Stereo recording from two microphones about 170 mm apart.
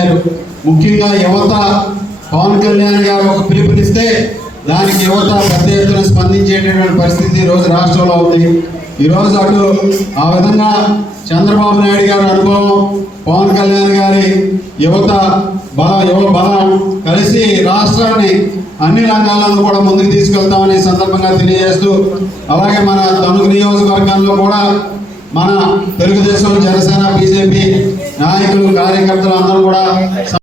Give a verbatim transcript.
ముఖ్యంగా యువత పవన్ కళ్యాణ్ గారు ఒక పిలుపునిస్తే దానికి యువత పెద్ద ఎత్తున స్పందించేటటువంటి పరిస్థితి ఈరోజు రాష్ట్రంలో ఉంది. ఈరోజు అటు ఆ విధంగా చంద్రబాబు నాయుడు గారి అనుభవం, పవన్ కళ్యాణ్ గారి యువత బలం యువ బలం కలిసి రాష్ట్రాన్ని అన్ని రంగాలను కూడా ముందుకు తీసుకెళ్తామనే సందర్భంగా తెలియజేస్తూ, అలాగే మన తణుకు నియోజకవర్గాల్లో కూడా మన తెలుగుదేశం, జనసేన, బీజేపీ నాయకులు, కార్యకర్తలు అందరూ కూడా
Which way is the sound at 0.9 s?
35° left (ahead or behind).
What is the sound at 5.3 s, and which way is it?
A man's voice, 35° left (ahead or behind).